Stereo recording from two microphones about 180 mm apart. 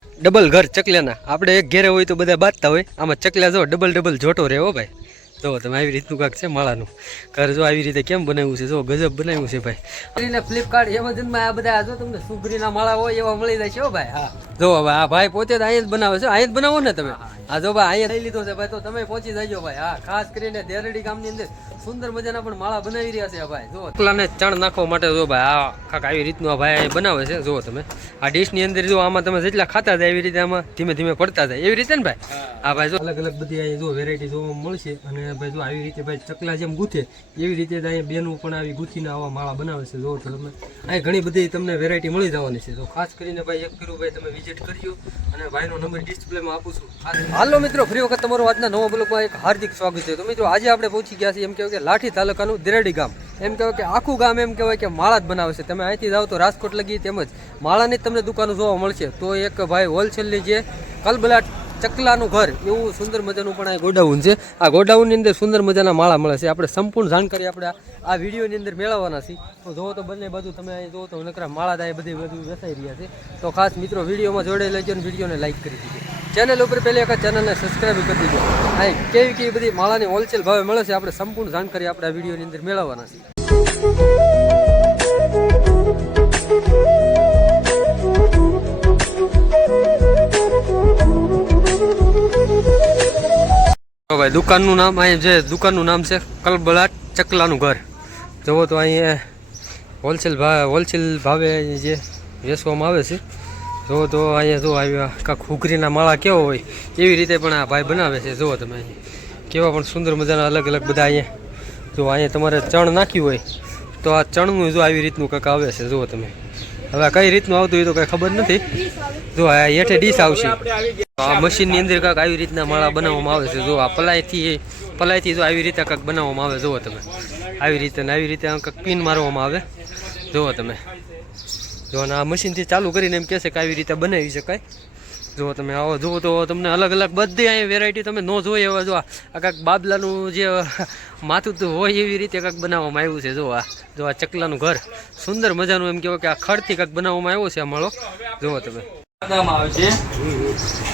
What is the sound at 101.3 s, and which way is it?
Speech, 20° left (ahead or behind).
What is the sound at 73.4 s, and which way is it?
A man's voice, centre (ahead or behind).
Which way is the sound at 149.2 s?
Centre (ahead or behind).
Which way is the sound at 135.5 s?
Centre (ahead or behind).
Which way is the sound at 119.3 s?
5° left (ahead or behind).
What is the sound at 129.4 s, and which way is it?
A man's voice, 5° right (ahead or behind).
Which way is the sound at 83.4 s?
Centre (ahead or behind).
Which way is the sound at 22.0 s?
Centre (ahead or behind).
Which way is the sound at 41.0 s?
Centre (ahead or behind).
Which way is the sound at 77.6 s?
75° right (ahead or behind).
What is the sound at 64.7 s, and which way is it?
A man's voice, 5° right (ahead or behind).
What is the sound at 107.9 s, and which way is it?
A man's voice, centre (ahead or behind).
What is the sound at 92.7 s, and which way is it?
Music, 10° right (ahead or behind).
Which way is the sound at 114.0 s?
Centre (ahead or behind).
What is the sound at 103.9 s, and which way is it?
Speech, 5° left (ahead or behind).